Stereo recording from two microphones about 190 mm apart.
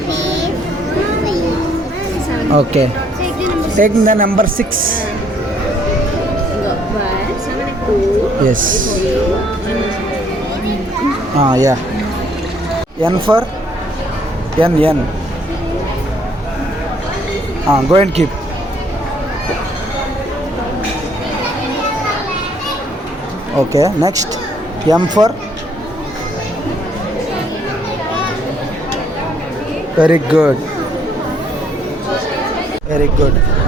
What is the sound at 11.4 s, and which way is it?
Speech, 20° right (ahead or behind).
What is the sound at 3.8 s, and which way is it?
Speech, 45° right (ahead or behind).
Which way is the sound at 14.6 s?
30° right (ahead or behind).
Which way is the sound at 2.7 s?
35° right (ahead or behind).